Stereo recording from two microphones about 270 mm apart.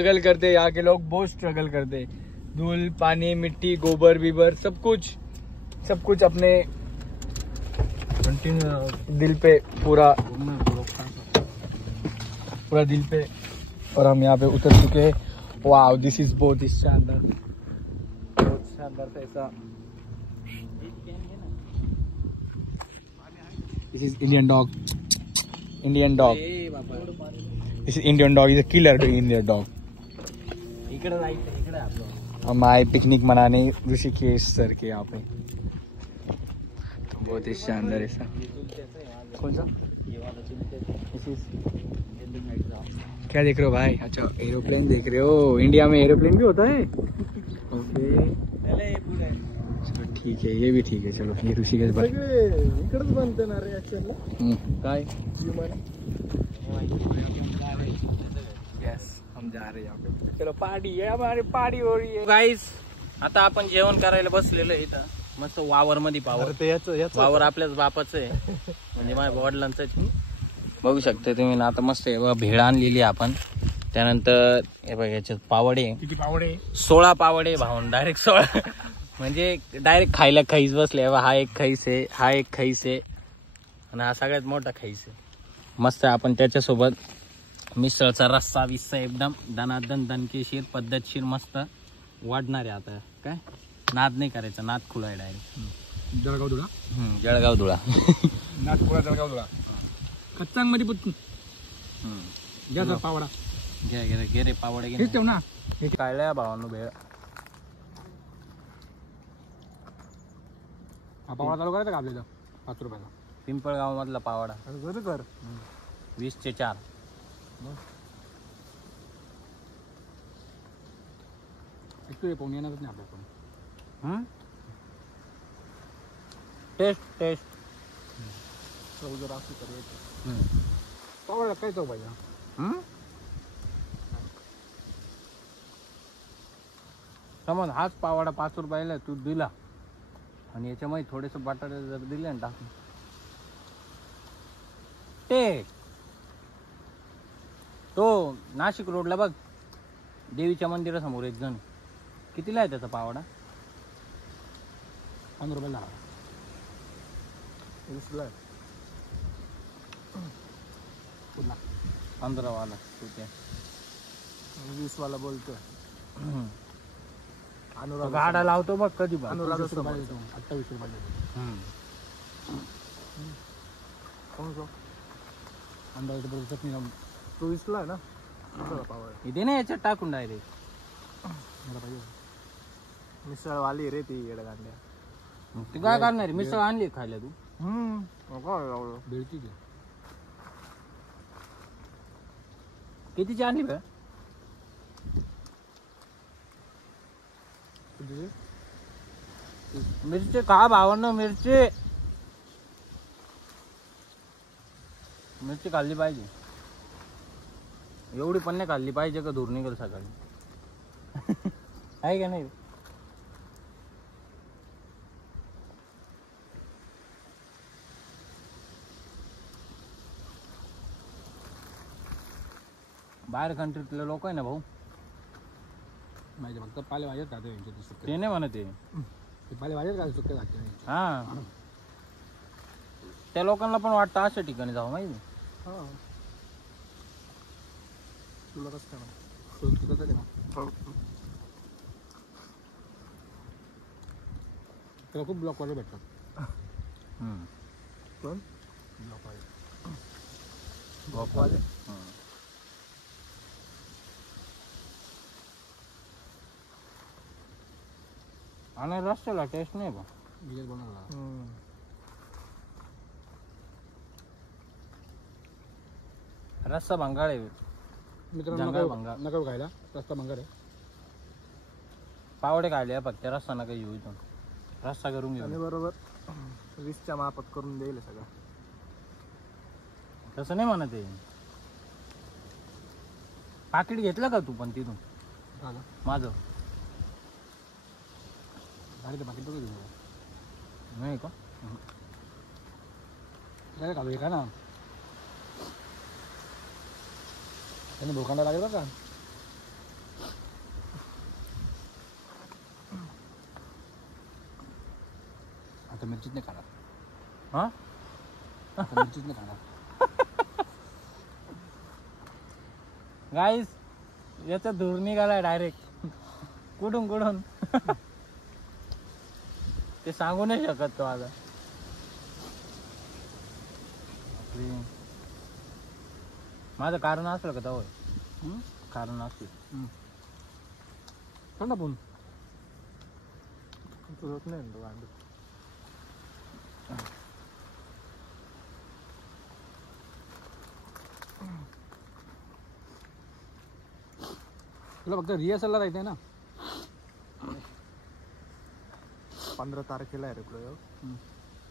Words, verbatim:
Struggle करते, यहाँ के लोग बहुत स्ट्रगल करते। धूल, पानी, मिट्टी, गोबर बीबर सब कुछ सब कुछ अपने दिल पे पूरा पूरा दिल पे। और हम यहाँ पे उतर चुके हैं। वाह, दिस इज बहुत ही शानदार, बहुत शानदार था ऐसा। दिस is Indian dog, Indian dog, this is Indian dog, is a killer Indian dog. हम आए पिकनिक मनाने ऋषिकेश सर के यहाँ पे, तो बहुत ही शानदार ऐसा। कौन सा क्या देख रहे हो भाई? अच्छा, एरोप्लेन देख रहे हो। इंडिया में एरोप्लेन भी होता है। ओके, चलो ठीक है, ये भी ठीक है। चलो ये ऋषिकेश बनते ना रे काय यस, हम जा रहे हैं यहाँ पे। चलो पार्टी है, हमारी पार्टी हो रही है गाइस। आता आपण जेवण करायला बसलेलो इथं मस्त वावर मध्ये। पावर वावर आपल्याच बापाचं आहे, म्हणजे माझ्या वडिलांचं। बघू शकता तुम्ही ना, आता मस्त भेळ आणलेली आपण। त्यानंतर हे बघा याच्यात पावडे, किती पावडे? सोळा पावडे भाऊन, डायरेक्ट सोळा, म्हणजे डायरेक्ट खायला खैस बसले। हा एक खैस आहे, हा एक खैस आहे आणि हा सगळ्यात मोठा खैस आहे। मस्त आपण त्याच्यासोबत मिसळचा रस्सा विस्सा एकदम दनादन दणकेशीर पद्धतशीर मस्त वाढणार आहे। आता काय नाद नाही करायचा, नाद खुळाय डायरेक्ट। जळगाव धुळा, हम्म जळगाव धुळा, नाद खुळा जळगाव धुळा कच्चांग मध्ये पुतून घ्या सर पावडा, घ्या घे घे रे पावडा घे ठेव ना। हे काढल्या भावांनो भेळ। हा पावडा चालू करायचा का आपल्याला? पाच रुपयाला पिंपळगाव मधला पावडा कर, वीस चे चार। एक पाहून येणारच नाही आपल्याकडून। टेस्ट टेस्ट चव जर असं करायचं पावडा काय चव पाहिजे? समज हाच पावडा पाच रुपयाला तू दिला आणि याच्यामध्ये थोडेस बटाटे जर दिले ना टाकून, ते तो नाशिक रोडला बघ देवीच्या मंदिरासमोर एक जण, कितीला आहे त्याचा पावडा? पंधरा रुपयाला पंधरा वाला, ठीक आहे वीस वाला बोलतो। गाडा लावतो बघ कधी अठ्ठावीस रुपये। चटणी चोवीस ला ना इथे ना, याच्यात टाकून डायरेक्ट मिसळ वाली रे ती येडा काढल्या। ती काय करणार? मिसळ आणली खायला तू? हम्म भेटती ती कितीची आणली बा? मिरची का भावानं मिरची मिरची खाल्ली पाहिजे, एवढी पण नाही खाल्ली पाहिजे का धूर निघेल सकाळी आहे का नाही? बाहेर कंट्रीतले लोक आहे ना भाऊ, माझे फक्त पालेभाज्याच खातो यांच्या, ते नाही म्हणत ते पालेभाज्याच खातो सुक्के खाते. हा त्या लोकांना पण वाटतं अशा ठिकाणी जाऊ माहिती. हा तुला कसं काय त्याला खूप ब्लॉक वाले भेटतात. पण ब्लॉक वाले ब्लॉक वाले आणि रस्त्याला टेस्ट नाही बा बनवला. रस्सा भंगार आहे मित्रांनो, नका खायला रस्ता भंगार आहे. पावडे खायले फक्त रस्सा नका येऊ, इथून रस्सा करून घेऊ. बरोबर वीसच्या मापात करून देईल सगळं, तसं नाही म्हणत आहे. पाकिट घेतलं का तू पण तिथून माझं? गाडीचं पाकिट नाही का? काय खाऊ का ना त्याने भूखंडा लागेल का? आता मिरचीच नाही खाणार. हा मिरचीच नाही खाणार गाईस. याचा धूर निघाला डायरेक्ट कुठून कुठून ते सांगू नाही शकत तो. आता माझं कारण असलं का तेव्हा? कारण असलं ना पण नाही. तुला फक्त रिहर्सलला जायचंय ना? पंधरा तारखेला आहे रे प्रयोग.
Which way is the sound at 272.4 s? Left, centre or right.
Centre.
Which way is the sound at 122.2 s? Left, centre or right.
Centre.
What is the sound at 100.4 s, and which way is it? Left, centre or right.
Speech, centre.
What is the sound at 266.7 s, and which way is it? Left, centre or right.
Speech, centre.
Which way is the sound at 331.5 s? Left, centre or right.
Centre.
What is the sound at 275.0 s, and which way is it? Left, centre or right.
Speech, centre.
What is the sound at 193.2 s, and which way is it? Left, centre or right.
Speech, centre.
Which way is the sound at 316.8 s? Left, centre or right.
Centre.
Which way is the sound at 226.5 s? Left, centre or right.
Centre.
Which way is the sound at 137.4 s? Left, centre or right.
Centre.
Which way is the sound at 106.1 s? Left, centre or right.
Centre.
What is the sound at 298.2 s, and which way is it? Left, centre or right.
Speech, left.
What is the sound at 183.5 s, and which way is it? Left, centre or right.
Speech, centre.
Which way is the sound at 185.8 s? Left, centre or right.
Centre.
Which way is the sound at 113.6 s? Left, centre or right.
Centre.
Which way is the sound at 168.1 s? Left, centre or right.
Centre.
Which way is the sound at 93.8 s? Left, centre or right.
Centre.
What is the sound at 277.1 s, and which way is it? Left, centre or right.
Speech, centre.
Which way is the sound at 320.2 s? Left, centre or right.
Centre.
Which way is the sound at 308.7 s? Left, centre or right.
Centre.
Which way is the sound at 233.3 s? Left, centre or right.
Centre.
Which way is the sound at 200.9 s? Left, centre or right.
Centre.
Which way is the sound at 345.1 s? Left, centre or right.
Centre.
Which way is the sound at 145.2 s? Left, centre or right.
Centre.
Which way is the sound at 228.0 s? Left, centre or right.
Centre.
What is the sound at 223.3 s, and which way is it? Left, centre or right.
Speech, centre.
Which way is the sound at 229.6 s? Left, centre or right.
Centre.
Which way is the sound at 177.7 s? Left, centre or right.
Centre.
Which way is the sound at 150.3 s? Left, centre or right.
Centre.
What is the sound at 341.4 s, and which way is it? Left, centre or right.
Roaring cats, centre.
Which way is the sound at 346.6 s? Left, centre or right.
Centre.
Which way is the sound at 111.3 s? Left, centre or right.
Centre.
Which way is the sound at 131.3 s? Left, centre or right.
Centre.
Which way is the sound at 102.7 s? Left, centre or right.
Centre.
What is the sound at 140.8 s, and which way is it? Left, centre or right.
Speech, centre.